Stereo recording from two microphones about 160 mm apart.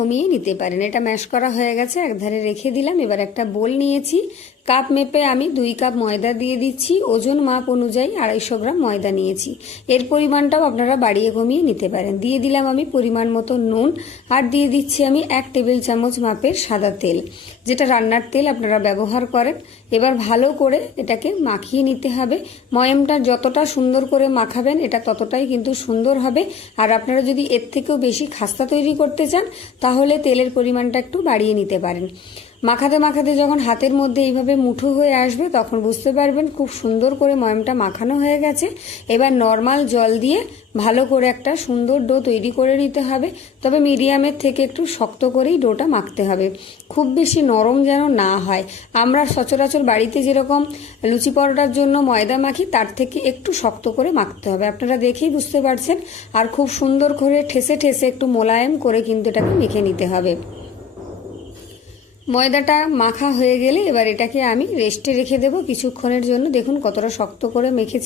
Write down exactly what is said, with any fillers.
কমিয়ে নিতে পারেন। এটা ম্যাশ করা হয়ে গেছে, একধারে রেখে দিলাম। এবার একটা বোল নিয়েছি, কাপ মেপে আমি দুই কাপ ময়দা দিয়ে দিচ্ছি। ওজন মাপ অনুযায়ী আড়াইশো গ্রাম ময়দা নিয়েছি। এর পরিমাণটাও আপনারা বাড়িয়ে কমিয়ে নিতে পারেন। দিয়ে দিলাম আমি পরিমাণ মতো নুন, আর দিয়ে দিচ্ছি আমি এক টেবিল চামচ মাপের সাদা তেল, যেটা রান্নার তেল আপনারা ব্যবহার করেন। এবার ভালো করে এটাকে মাখিয়ে নিতে হবে। ময়ামটা যতটা সুন্দর করে মাখাবেন এটা ততটাই কিন্তু সুন্দর হবে। আর আপনারা যদি এর থেকেও বেশি খাস্তা তৈরি করতে চান তাহলে তেলের পরিমাণটা একটু বাড়িয়ে নিতে পারেন। মাখাতে মাখাতে যখন হাতের মধ্যে এইভাবে মুঠো হয়ে আসবে তখন বুঝতে পারবেন খুব সুন্দর করে ময়ামটা মাখানো হয়ে গেছে। এবার নর্মাল জল দিয়ে ভালো করে একটা সুন্দর ডো তৈরি করে নিতে হবে। তবে মিডিয়ামের থেকে একটু শক্ত করেই ডোটা মাখতে হবে, খুব বেশি নরম যেন না হয়। আমরা সচরাচর বাড়িতে যেরকম লুচি পরোটার জন্য ময়দা মাখি তার থেকে একটু শক্ত করে মাখতে হবে, আপনারা দেখেই বুঝতে পারছেন। আর খুব সুন্দর করে ঠেসে ঠেসে একটু মোলায়েম করে কিন্তু এটাকে মেখে নিতে হবে। ময়দাটা মাখা হয়ে গেলে এবার এটাকে আমি রেস্টে রেখে দেবো কিছুক্ষণের জন্য। দেখুন কতটা শক্ত করে মেখেছি।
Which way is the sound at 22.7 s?
40° left (ahead or behind).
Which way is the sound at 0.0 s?
45° left (ahead or behind).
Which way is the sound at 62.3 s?
45° left (ahead or behind).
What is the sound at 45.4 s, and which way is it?
A woman's voice, 40° left (ahead or behind).